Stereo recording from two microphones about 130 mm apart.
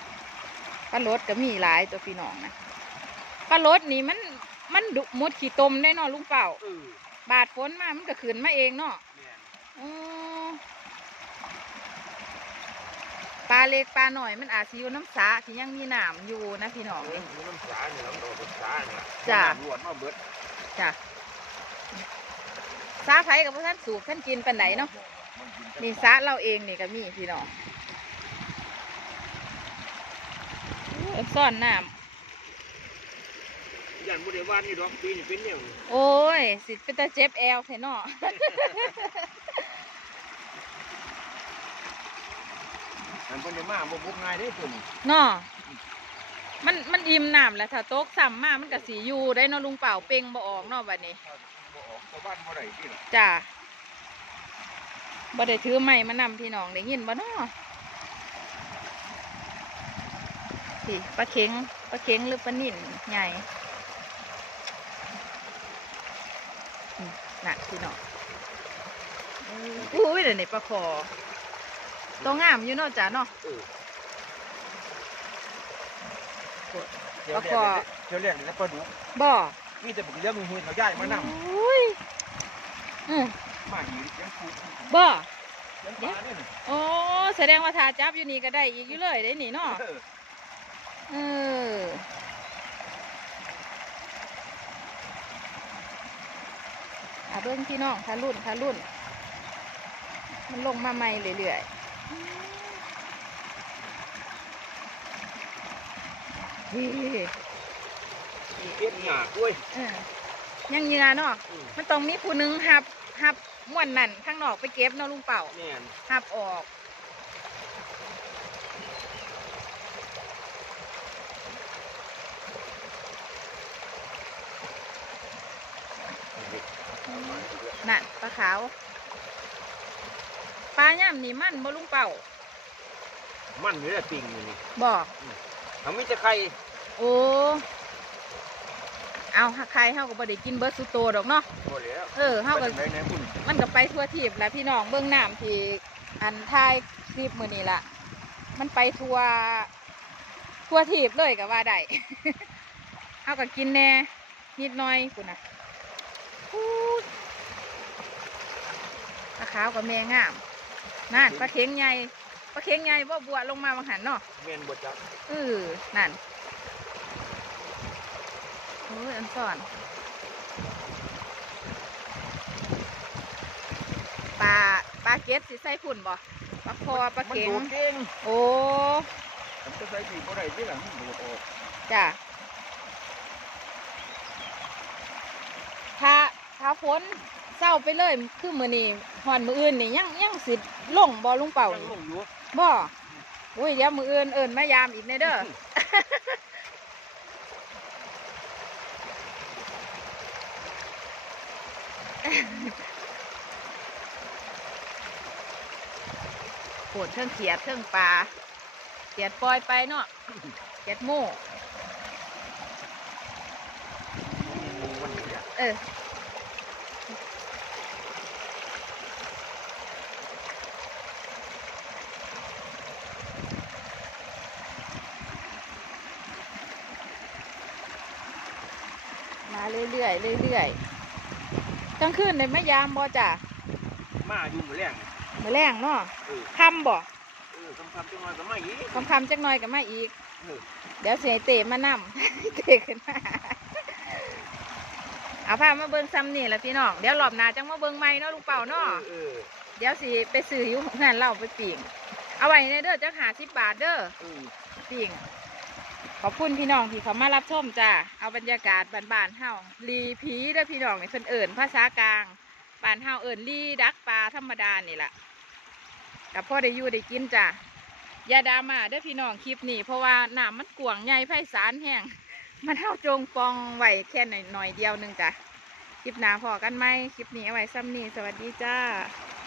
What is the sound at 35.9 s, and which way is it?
Speech, 15° right (ahead or behind).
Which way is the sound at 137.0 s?
30° right (ahead or behind).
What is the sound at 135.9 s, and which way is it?
Speech, 10° right (ahead or behind).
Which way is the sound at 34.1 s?
90° left.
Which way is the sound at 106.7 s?
20° right (ahead or behind).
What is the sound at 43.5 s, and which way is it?
Speech, 10° right (ahead or behind).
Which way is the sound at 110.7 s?
20° right (ahead or behind).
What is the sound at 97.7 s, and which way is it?
Speech, 25° right (ahead or behind).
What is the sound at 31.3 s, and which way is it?
Speech, 40° right (ahead or behind).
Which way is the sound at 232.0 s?
30° right (ahead or behind).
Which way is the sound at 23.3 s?
25° right (ahead or behind).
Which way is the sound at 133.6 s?
10° right (ahead or behind).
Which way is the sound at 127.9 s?
20° right (ahead or behind).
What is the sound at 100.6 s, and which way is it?
Speech, 20° right (ahead or behind).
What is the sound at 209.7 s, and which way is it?
Speech, 35° right (ahead or behind).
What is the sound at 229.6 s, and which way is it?
Speech, 25° right (ahead or behind).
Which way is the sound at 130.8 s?
30° right (ahead or behind).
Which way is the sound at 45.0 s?
30° right (ahead or behind).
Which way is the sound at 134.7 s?
25° right (ahead or behind).